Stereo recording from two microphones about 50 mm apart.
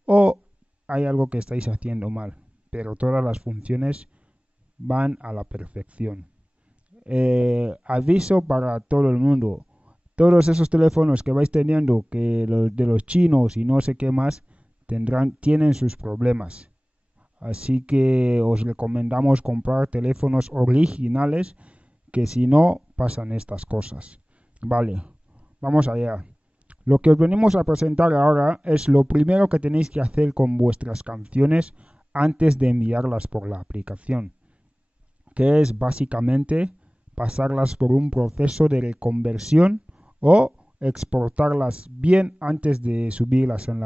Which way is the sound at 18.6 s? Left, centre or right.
Right.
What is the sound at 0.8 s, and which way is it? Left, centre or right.
Speech, right.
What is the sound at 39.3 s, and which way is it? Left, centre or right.
Speech, centre.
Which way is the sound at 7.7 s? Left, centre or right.
Right.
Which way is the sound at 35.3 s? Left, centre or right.
Centre.